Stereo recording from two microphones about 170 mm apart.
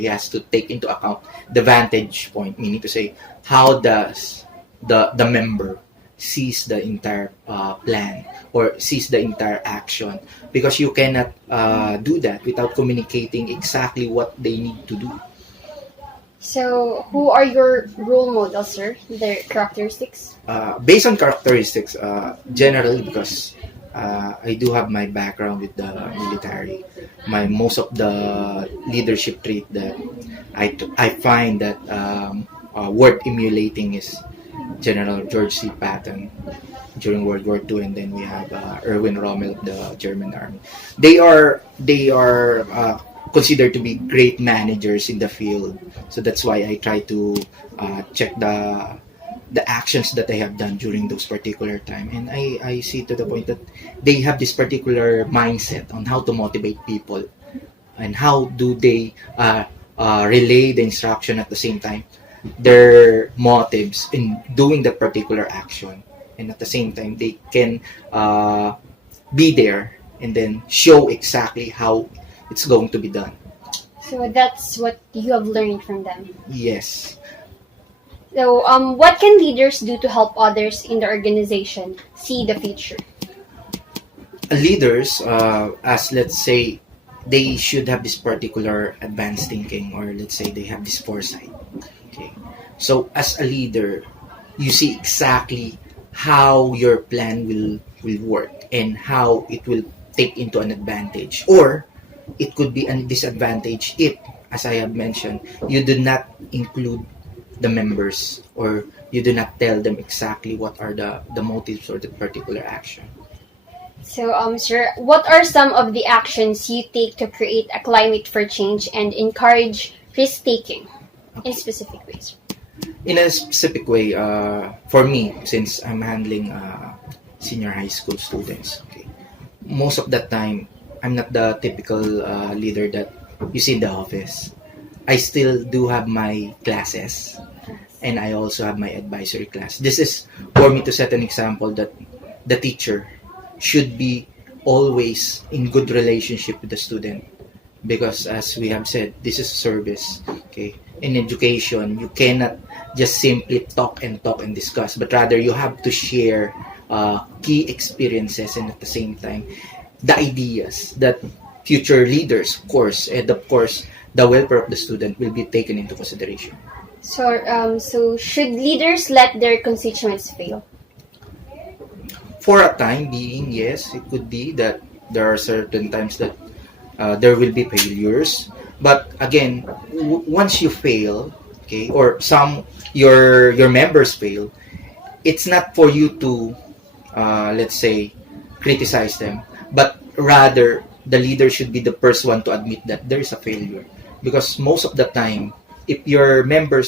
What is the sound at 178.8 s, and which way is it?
Speech, 65° left (ahead or behind).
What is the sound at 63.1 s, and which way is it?
Speech, 65° left (ahead or behind).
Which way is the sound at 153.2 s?
65° left (ahead or behind).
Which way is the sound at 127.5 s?
65° left (ahead or behind).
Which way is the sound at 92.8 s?
65° left (ahead or behind).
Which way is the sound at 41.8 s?
65° left (ahead or behind).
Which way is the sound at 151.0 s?
65° left (ahead or behind).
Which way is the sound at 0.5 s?
60° left (ahead or behind).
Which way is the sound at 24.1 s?
65° left (ahead or behind).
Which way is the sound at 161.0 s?
65° left (ahead or behind).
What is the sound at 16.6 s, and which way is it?
Speech, 10° left (ahead or behind).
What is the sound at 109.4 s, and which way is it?
Speech, 65° left (ahead or behind).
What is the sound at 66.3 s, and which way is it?
Speech, 65° left (ahead or behind).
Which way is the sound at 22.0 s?
65° left (ahead or behind).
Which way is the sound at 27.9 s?
65° left (ahead or behind).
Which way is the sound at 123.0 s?
65° left (ahead or behind).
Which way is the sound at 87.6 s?
60° left (ahead or behind).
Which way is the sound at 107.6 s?
65° left (ahead or behind).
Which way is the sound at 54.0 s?
70° left (ahead or behind).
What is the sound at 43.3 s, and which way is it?
Speech, 65° left (ahead or behind).